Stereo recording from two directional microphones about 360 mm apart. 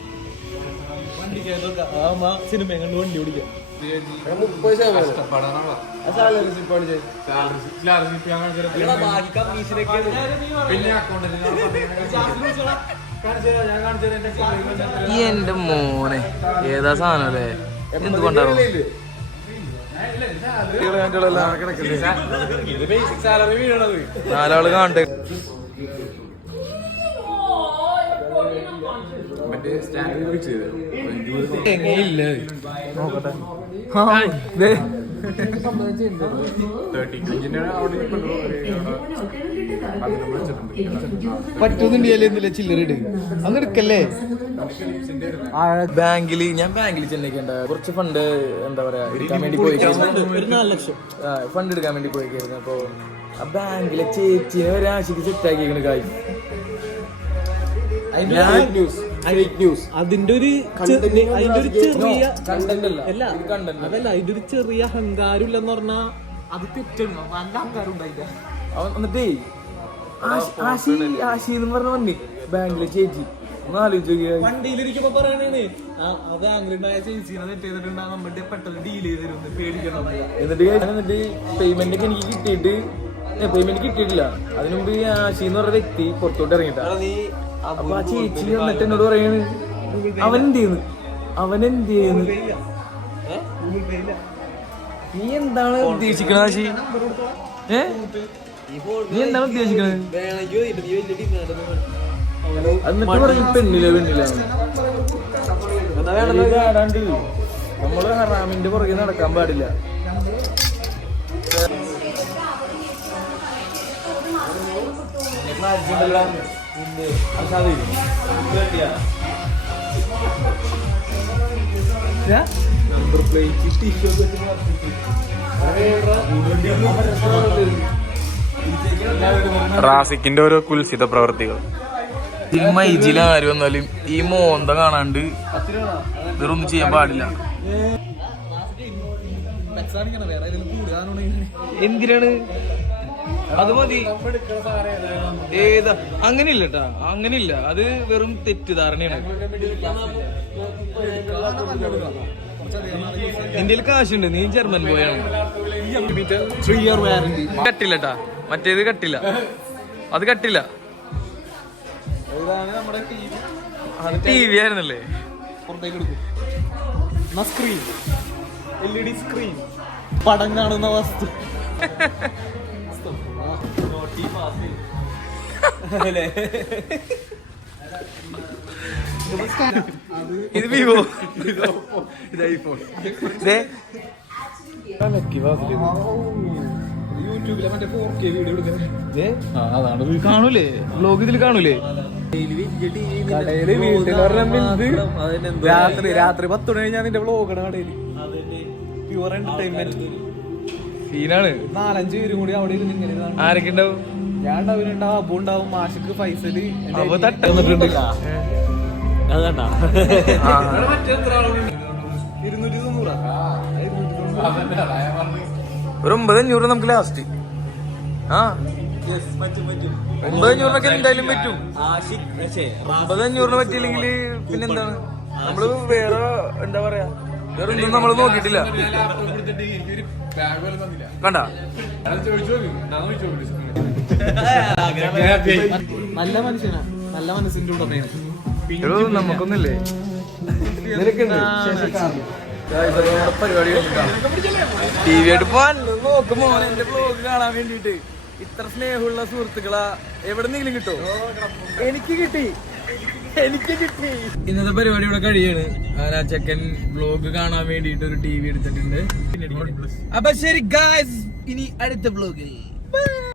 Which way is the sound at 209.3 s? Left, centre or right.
Centre.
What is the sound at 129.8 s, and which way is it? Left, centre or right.
A man's voice, centre.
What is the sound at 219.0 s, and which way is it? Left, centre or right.
Speech, centre.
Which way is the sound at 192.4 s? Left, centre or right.
Centre.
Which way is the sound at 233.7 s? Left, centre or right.
Centre.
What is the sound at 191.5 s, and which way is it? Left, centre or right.
Speech, centre.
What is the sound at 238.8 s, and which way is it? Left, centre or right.
Speech, centre.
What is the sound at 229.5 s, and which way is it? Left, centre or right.
Speech, left.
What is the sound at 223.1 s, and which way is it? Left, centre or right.
Speech, centre.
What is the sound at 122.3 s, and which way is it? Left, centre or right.
Speech, left.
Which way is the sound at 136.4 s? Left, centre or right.
Centre.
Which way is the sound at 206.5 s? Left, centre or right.
Centre.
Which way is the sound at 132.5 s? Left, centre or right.
Centre.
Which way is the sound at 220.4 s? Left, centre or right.
Centre.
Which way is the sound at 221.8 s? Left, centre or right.
Centre.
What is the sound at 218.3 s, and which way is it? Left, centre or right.
Speech, centre.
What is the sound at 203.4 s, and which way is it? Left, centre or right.
Speech, centre.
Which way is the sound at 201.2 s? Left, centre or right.
Centre.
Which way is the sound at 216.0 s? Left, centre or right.
Centre.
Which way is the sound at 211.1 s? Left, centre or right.
Left.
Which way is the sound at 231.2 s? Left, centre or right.
Centre.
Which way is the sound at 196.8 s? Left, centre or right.
Centre.